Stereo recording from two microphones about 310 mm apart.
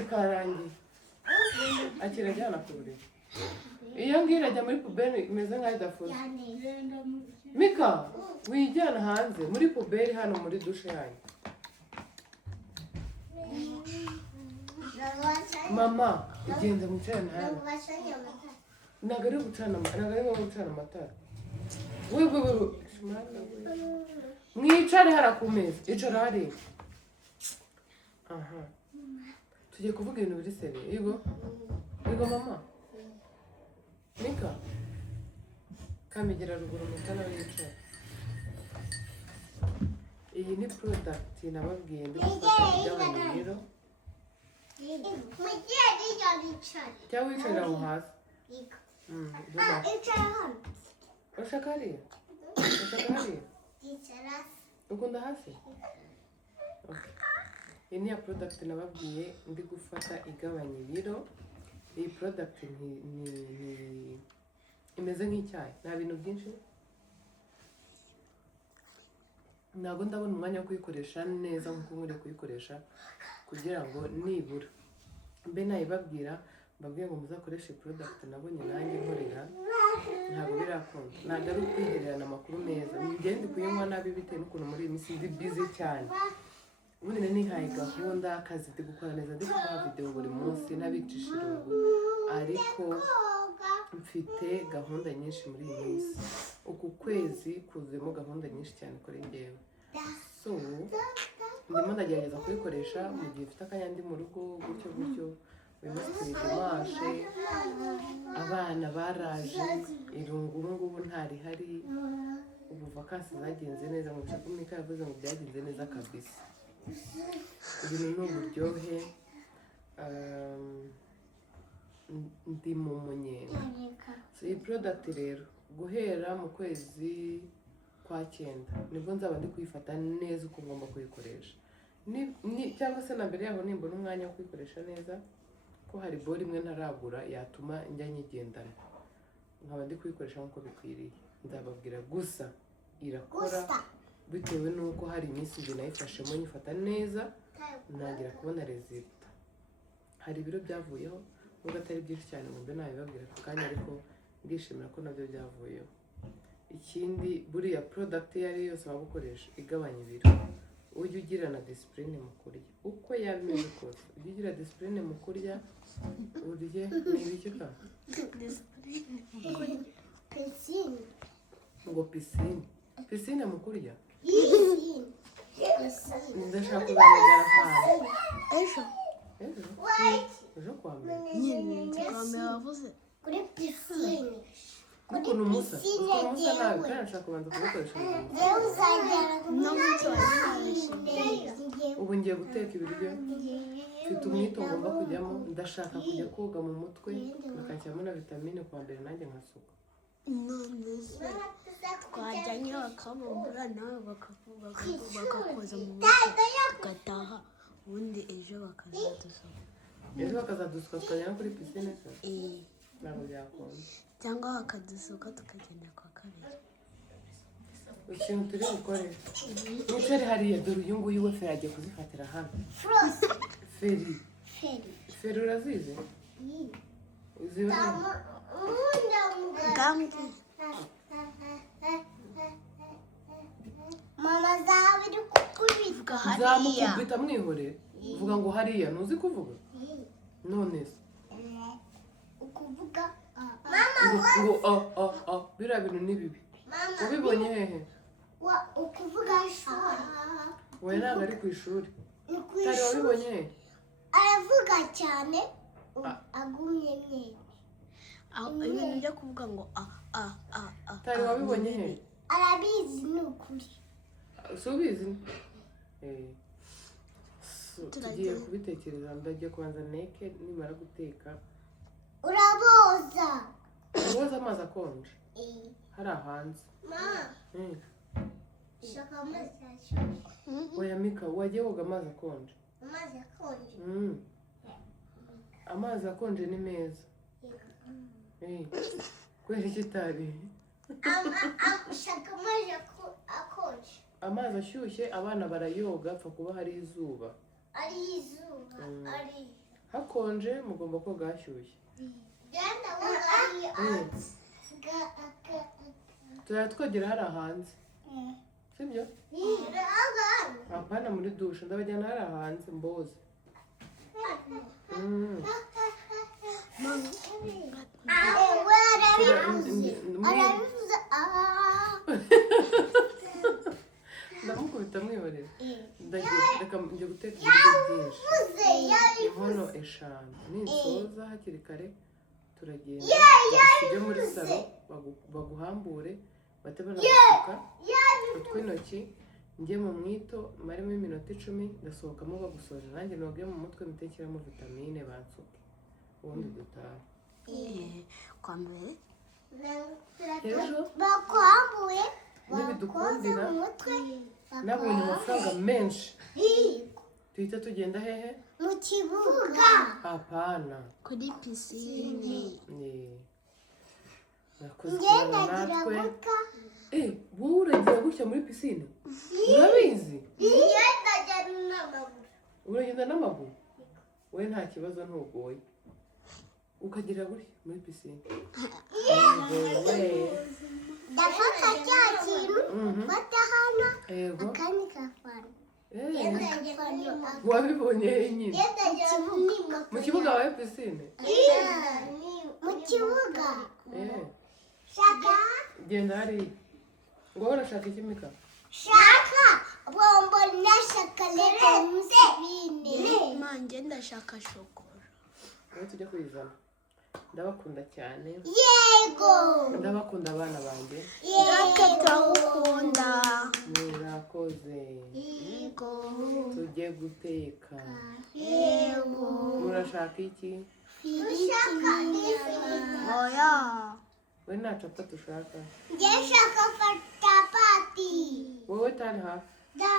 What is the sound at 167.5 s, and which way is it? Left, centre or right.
Speech, centre.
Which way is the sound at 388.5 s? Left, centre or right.
Right.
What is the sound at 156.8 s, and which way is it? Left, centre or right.
Speech, centre.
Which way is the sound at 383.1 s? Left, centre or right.
Centre.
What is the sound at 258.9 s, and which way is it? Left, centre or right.
Speech, centre.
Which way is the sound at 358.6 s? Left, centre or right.
Centre.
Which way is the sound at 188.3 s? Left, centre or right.
Centre.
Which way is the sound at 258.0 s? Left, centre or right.
Centre.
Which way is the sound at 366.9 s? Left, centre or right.
Centre.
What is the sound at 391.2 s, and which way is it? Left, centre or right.
A child's voice, centre.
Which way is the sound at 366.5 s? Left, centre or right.
Centre.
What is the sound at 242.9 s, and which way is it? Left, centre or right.
A child's voice, right.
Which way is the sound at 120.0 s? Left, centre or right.
Centre.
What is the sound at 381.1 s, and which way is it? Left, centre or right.
A child's voice, centre.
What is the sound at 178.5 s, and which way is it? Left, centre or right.
Music, centre.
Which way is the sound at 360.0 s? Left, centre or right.
Centre.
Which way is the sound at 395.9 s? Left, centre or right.
Centre.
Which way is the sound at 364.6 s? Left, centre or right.
Centre.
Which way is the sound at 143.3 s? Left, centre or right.
Centre.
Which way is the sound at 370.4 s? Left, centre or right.
Right.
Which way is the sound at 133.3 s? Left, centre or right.
Centre.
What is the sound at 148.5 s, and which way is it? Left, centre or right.
Speech, centre.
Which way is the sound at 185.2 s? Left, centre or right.
Centre.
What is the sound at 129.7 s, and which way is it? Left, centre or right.
Speech, centre.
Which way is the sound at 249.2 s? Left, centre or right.
Centre.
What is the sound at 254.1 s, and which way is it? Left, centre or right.
A child's voice, centre.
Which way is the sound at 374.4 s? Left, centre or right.
Centre.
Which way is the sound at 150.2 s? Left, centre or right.
Centre.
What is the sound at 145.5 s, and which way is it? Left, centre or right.
Speech, centre.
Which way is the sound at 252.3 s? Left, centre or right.
Right.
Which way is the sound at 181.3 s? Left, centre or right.
Centre.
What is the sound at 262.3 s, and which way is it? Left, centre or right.
A child's voice, centre.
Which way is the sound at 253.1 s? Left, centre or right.
Centre.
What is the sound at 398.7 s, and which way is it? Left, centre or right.
A child's voice, centre.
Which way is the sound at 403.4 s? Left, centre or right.
Centre.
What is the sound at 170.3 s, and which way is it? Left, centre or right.
A child's voice, centre.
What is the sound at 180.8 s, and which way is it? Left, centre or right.
Speech, centre.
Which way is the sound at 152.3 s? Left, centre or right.
Centre.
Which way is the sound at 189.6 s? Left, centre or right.
Centre.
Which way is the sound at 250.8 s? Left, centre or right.
Centre.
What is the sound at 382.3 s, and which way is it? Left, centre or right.
Babbling, centre.